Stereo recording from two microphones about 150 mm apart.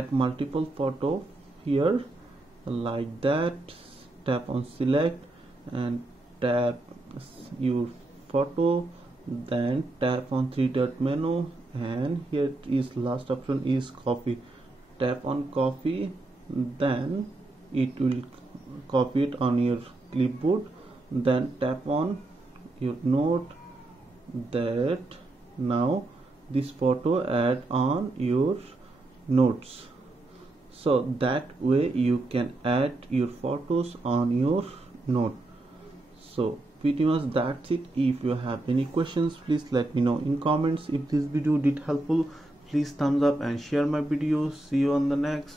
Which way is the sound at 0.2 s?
35° right (ahead or behind).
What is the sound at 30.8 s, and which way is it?
Speech, 35° right (ahead or behind).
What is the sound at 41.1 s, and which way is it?
Speech, 15° right (ahead or behind).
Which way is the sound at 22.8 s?
40° right (ahead or behind).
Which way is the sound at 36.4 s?
40° right (ahead or behind).